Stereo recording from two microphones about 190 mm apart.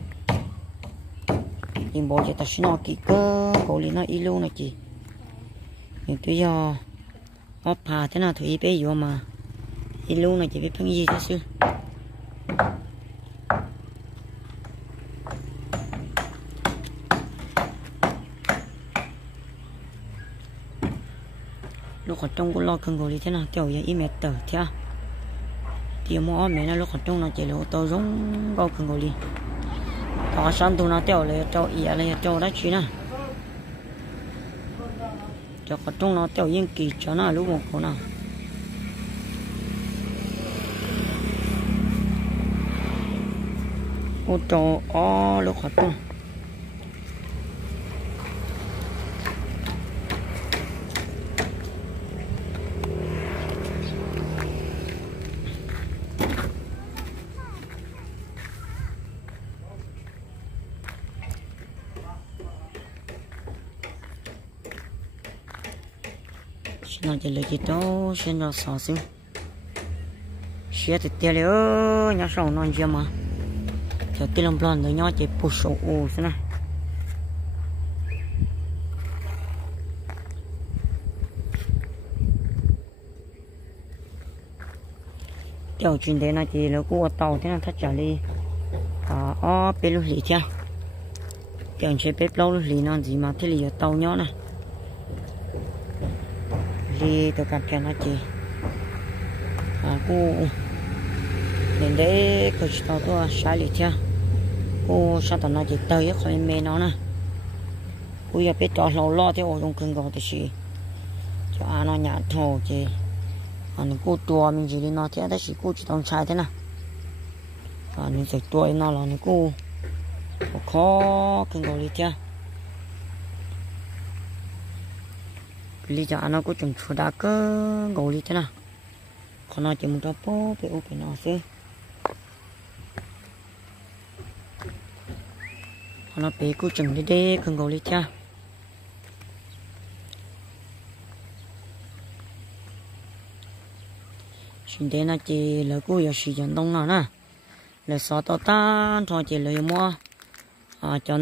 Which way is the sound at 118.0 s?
30° right (ahead or behind).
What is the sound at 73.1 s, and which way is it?
Vehicle, 60° right (ahead or behind).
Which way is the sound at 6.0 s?
25° right (ahead or behind).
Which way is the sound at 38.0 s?
65° right (ahead or behind).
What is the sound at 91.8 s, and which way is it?
Speech, 30° right (ahead or behind).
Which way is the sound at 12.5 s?
15° left (ahead or behind).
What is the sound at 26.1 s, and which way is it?
Speech, 35° right (ahead or behind).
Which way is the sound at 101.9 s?
25° right (ahead or behind).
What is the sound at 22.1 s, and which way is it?
Speech, 25° right (ahead or behind).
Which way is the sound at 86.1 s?
15° right (ahead or behind).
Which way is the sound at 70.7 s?
25° right (ahead or behind).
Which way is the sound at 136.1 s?
20° right (ahead or behind).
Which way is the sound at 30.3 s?
25° right (ahead or behind).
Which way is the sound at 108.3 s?
30° right (ahead or behind).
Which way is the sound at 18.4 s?
Centre (ahead or behind).